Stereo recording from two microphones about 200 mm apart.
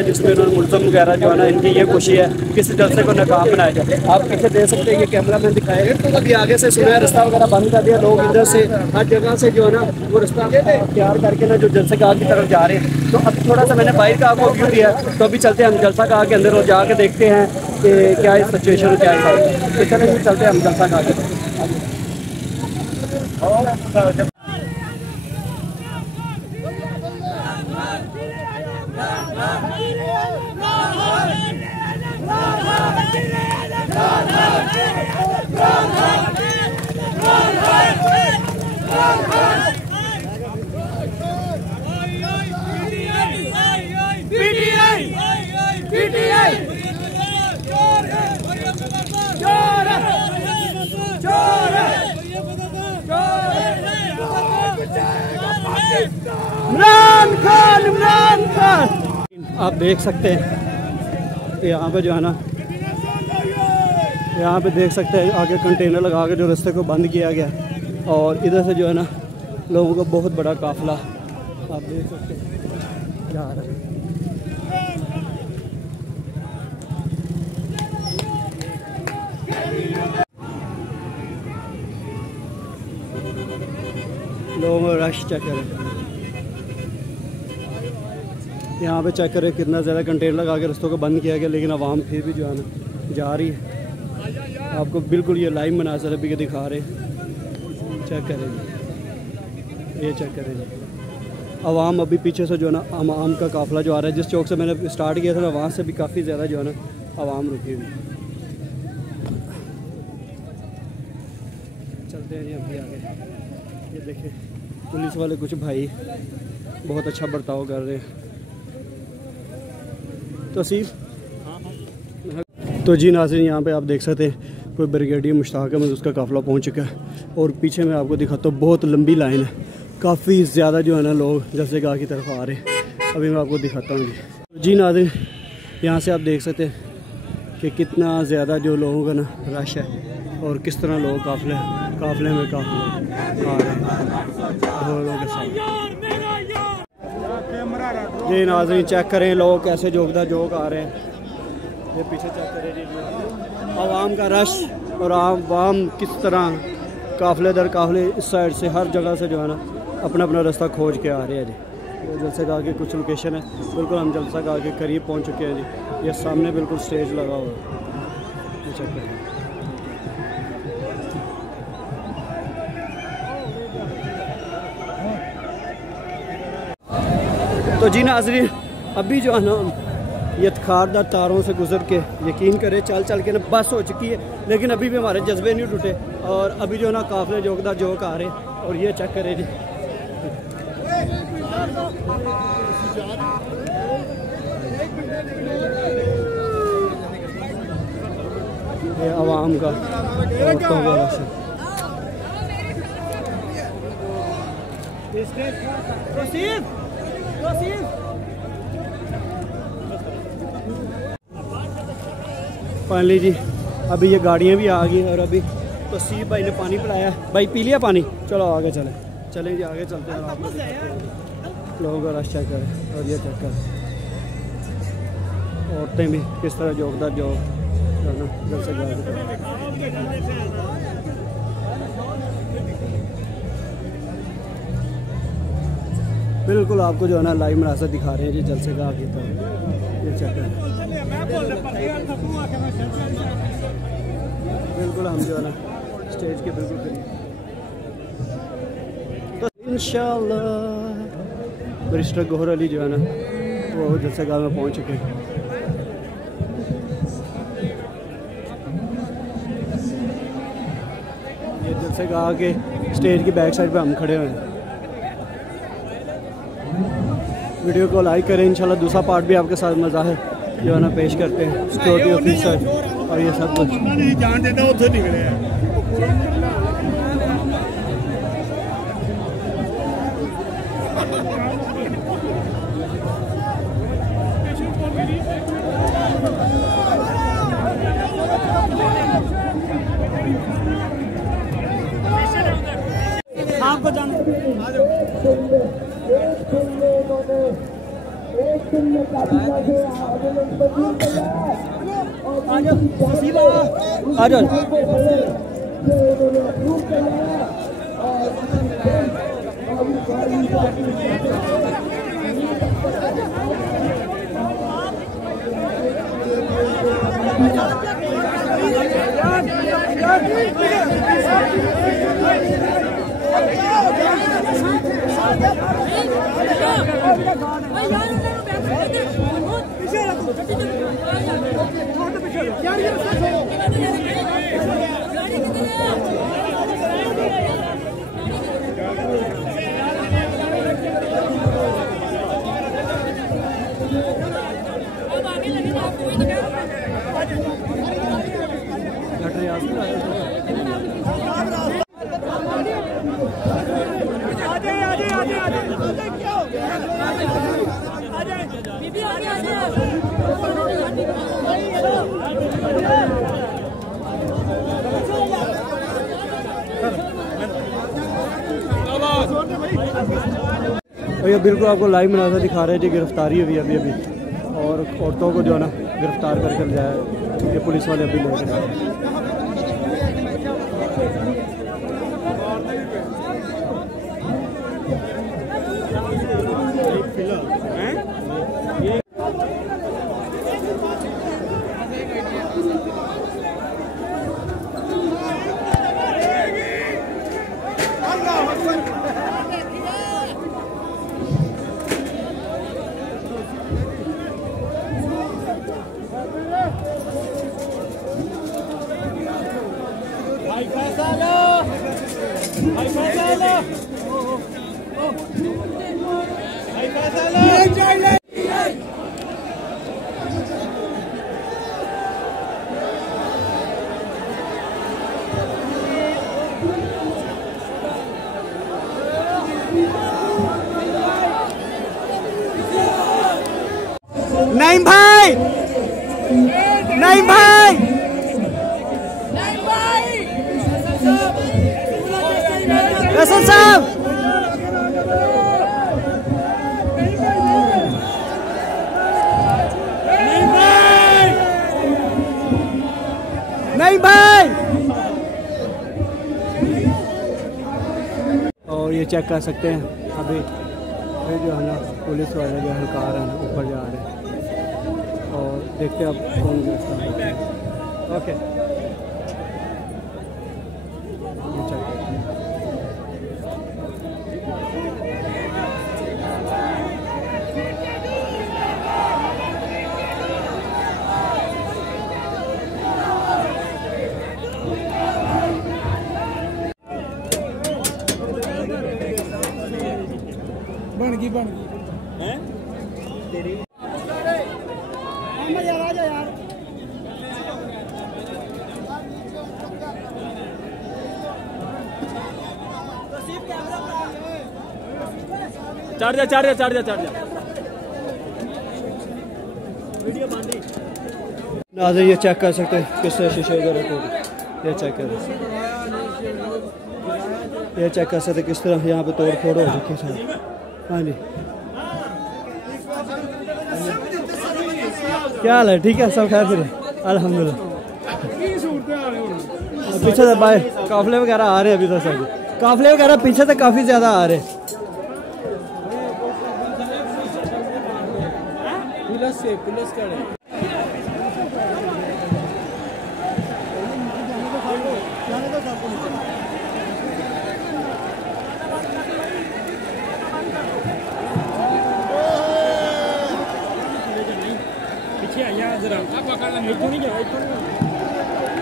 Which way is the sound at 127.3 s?
15° left (ahead or behind).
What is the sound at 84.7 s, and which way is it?
Speech, 10° left (ahead or behind).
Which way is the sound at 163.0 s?
5° left (ahead or behind).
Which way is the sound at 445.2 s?
45° right (ahead or behind).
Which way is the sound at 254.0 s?
10° right (ahead or behind).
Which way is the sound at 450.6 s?
50° left (ahead or behind).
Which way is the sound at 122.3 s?
5° left (ahead or behind).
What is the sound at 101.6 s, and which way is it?
Speech, centre (ahead or behind).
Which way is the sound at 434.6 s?
Centre (ahead or behind).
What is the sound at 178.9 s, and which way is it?
Speech, 5° left (ahead or behind).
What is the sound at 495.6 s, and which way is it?
Chatter, 40° right (ahead or behind).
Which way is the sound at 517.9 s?
Centre (ahead or behind).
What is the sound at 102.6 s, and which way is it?
Speech, 20° right (ahead or behind).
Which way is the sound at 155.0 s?
Centre (ahead or behind).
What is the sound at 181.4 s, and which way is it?
A man's voice, centre (ahead or behind).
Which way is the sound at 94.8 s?
5° right (ahead or behind).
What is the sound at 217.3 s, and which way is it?
Speech, 10° left (ahead or behind).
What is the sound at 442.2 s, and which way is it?
Chatter, 30° right (ahead or behind).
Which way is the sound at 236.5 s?
10° left (ahead or behind).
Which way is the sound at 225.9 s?
Centre (ahead or behind).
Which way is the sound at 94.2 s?
50° right (ahead or behind).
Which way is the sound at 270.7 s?
Centre (ahead or behind).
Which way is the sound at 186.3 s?
Centre (ahead or behind).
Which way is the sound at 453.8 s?
5° right (ahead or behind).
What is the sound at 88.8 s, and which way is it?
Speech, 10° left (ahead or behind).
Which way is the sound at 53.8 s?
55° left (ahead or behind).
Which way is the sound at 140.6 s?
Centre (ahead or behind).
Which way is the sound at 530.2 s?
10° right (ahead or behind).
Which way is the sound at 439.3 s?
10° left (ahead or behind).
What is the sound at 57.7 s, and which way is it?
Speech, centre (ahead or behind).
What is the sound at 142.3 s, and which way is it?
A man's voice, 25° right (ahead or behind).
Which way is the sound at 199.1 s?
5° left (ahead or behind).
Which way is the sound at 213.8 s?
15° right (ahead or behind).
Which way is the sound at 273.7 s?
45° right (ahead or behind).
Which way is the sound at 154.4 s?
15° right (ahead or behind).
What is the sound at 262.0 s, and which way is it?
A man's voice, 5° left (ahead or behind).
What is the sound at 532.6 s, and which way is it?
A man's voice, 30° right (ahead or behind).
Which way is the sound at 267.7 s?
10° left (ahead or behind).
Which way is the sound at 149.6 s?
30° right (ahead or behind).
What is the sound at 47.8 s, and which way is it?
Vehicle, 55° right (ahead or behind).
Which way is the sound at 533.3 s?
10° left (ahead or behind).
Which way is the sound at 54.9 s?
50° left (ahead or behind).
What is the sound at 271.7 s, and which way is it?
Speech, 50° right (ahead or behind).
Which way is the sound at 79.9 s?
25° left (ahead or behind).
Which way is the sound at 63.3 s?
45° left (ahead or behind).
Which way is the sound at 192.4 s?
50° left (ahead or behind).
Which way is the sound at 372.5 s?
5° left (ahead or behind).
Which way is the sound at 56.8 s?
10° left (ahead or behind).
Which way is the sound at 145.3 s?
30° right (ahead or behind).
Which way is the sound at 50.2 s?
25° left (ahead or behind).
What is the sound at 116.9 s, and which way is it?
Speech, centre (ahead or behind).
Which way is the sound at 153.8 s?
5° left (ahead or behind).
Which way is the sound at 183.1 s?
10° right (ahead or behind).